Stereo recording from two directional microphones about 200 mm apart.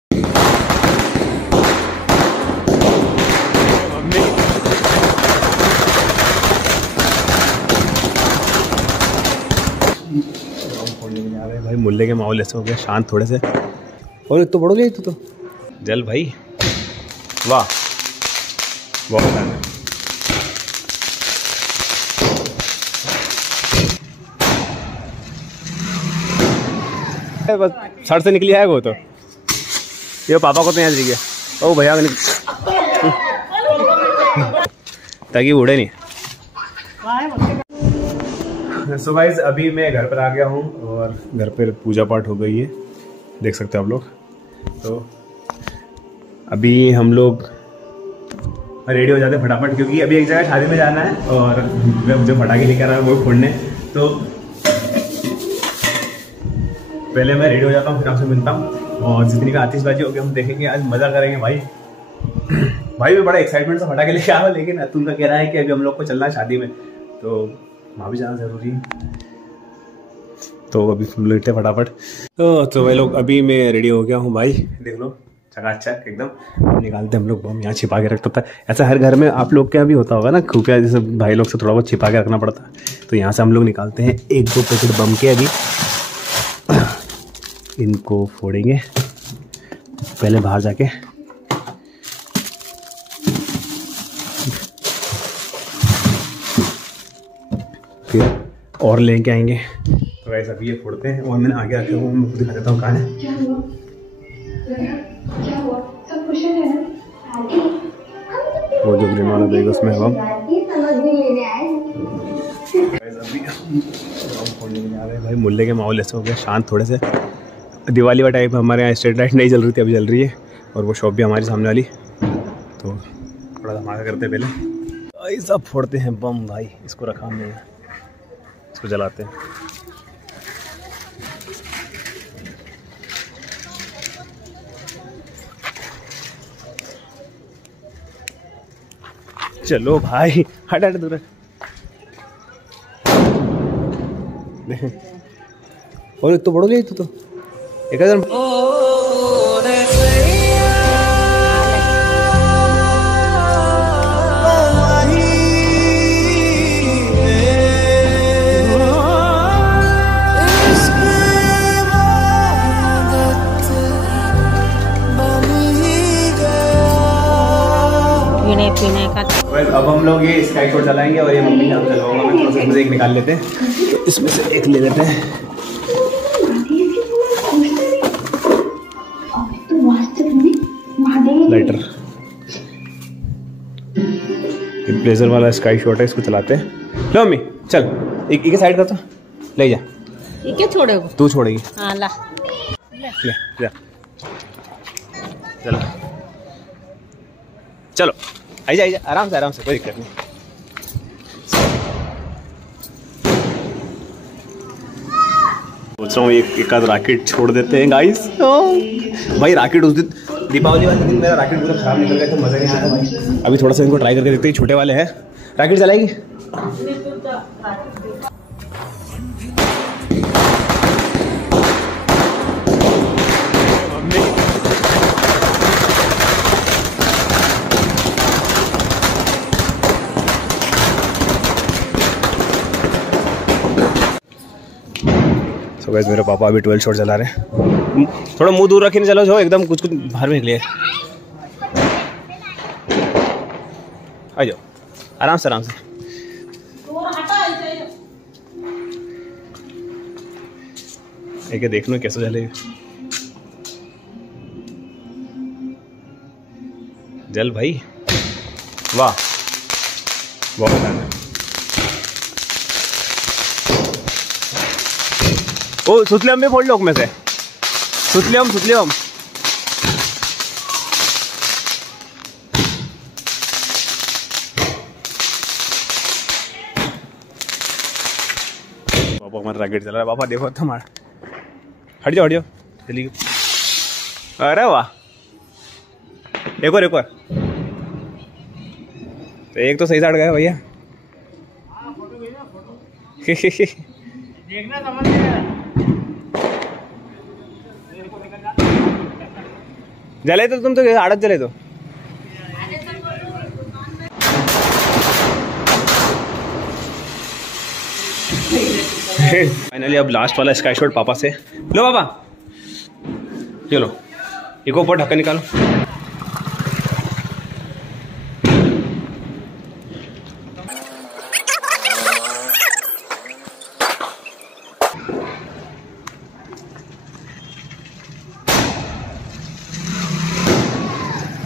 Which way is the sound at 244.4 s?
Centre (ahead or behind).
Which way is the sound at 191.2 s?
10° left (ahead or behind).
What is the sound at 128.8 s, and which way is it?
A man's voice, centre (ahead or behind).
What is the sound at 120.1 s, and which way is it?
A man's voice, centre (ahead or behind).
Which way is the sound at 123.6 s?
5° right (ahead or behind).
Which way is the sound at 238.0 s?
Centre (ahead or behind).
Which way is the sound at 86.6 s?
5° left (ahead or behind).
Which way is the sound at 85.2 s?
5° right (ahead or behind).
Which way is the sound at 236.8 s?
15° left (ahead or behind).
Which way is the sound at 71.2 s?
15° left (ahead or behind).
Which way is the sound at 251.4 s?
Centre (ahead or behind).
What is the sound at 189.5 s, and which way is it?
Speech, 5° left (ahead or behind).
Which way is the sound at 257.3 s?
Centre (ahead or behind).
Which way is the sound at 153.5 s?
Centre (ahead or behind).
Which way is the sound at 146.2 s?
30° right (ahead or behind).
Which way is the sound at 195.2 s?
50° right (ahead or behind).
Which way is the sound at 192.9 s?
50° right (ahead or behind).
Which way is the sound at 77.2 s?
5° right (ahead or behind).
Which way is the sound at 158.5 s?
Centre (ahead or behind).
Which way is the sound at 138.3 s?
5° right (ahead or behind).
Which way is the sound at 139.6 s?
5° left (ahead or behind).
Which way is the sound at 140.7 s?
10° right (ahead or behind).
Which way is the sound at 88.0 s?
20° left (ahead or behind).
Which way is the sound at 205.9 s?
5° left (ahead or behind).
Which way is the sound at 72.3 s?
35° right (ahead or behind).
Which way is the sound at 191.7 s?
Centre (ahead or behind).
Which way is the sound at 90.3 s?
5° left (ahead or behind).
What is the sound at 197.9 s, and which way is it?
Speech, centre (ahead or behind).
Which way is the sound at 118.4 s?
Centre (ahead or behind).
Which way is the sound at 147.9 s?
Centre (ahead or behind).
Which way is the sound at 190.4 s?
40° right (ahead or behind).